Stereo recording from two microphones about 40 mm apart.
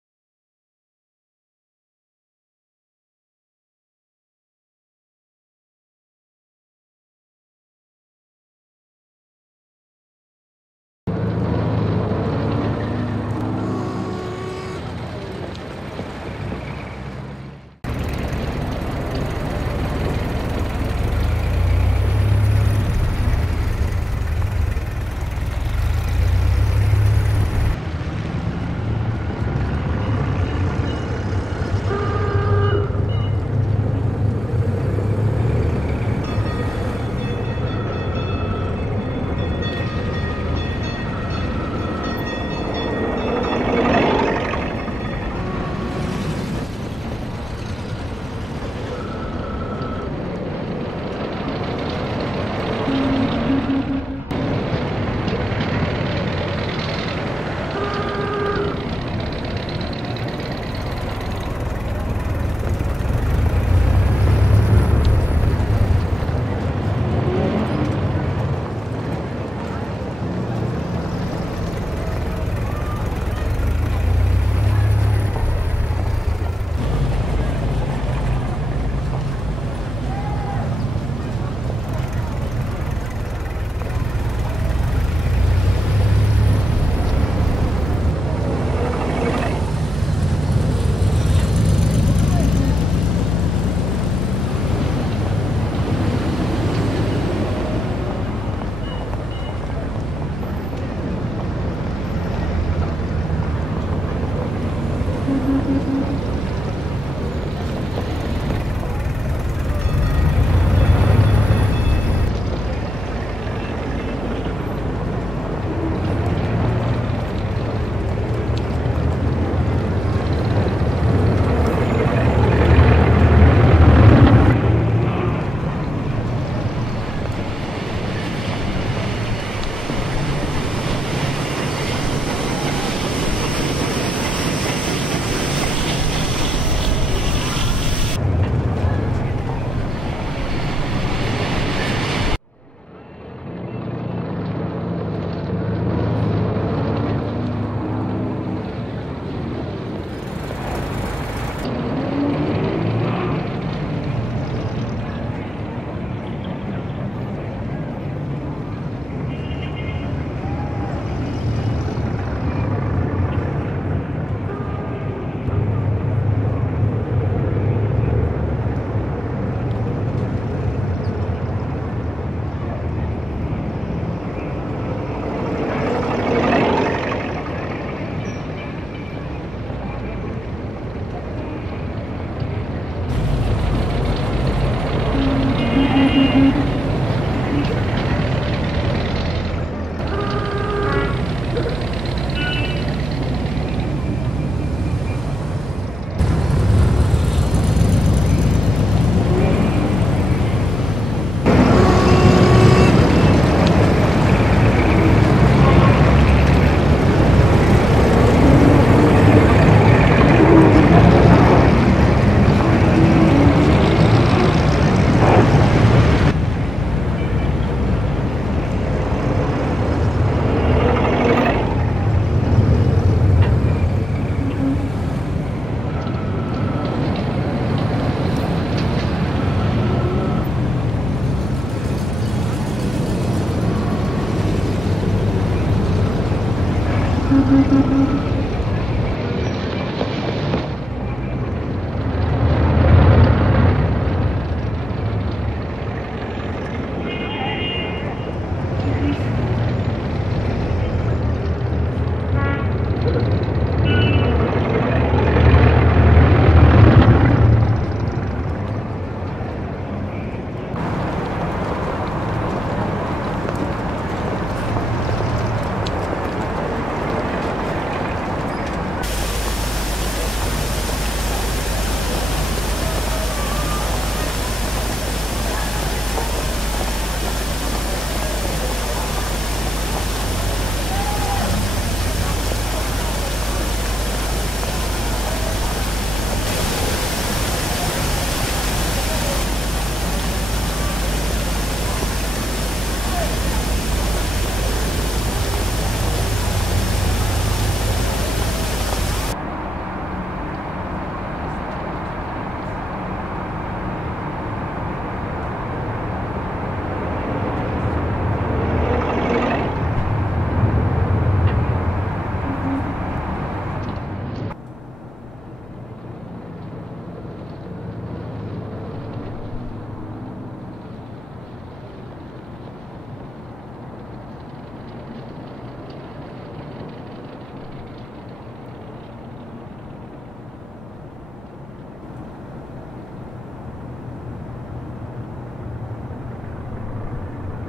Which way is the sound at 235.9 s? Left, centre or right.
Centre.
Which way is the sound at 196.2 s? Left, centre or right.
Centre.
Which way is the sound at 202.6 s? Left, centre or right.
Centre.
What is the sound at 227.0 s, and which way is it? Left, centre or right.
Vehicle, centre.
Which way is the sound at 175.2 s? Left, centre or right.
Centre.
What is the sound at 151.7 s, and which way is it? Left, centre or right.
Vehicle, centre.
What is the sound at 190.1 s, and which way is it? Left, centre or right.
Vehicle, centre.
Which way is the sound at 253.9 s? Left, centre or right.
Centre.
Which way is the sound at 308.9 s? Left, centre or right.
Centre.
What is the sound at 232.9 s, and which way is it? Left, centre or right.
Vehicle, centre.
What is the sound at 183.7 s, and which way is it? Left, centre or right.
Vehicle, centre.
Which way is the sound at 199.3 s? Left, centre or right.
Centre.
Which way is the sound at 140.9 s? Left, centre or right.
Centre.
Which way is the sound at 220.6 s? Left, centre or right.
Centre.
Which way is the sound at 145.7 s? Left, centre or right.
Centre.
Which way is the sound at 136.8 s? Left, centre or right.
Centre.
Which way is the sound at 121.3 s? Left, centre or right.
Centre.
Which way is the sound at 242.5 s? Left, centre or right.
Centre.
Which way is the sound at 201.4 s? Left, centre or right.
Centre.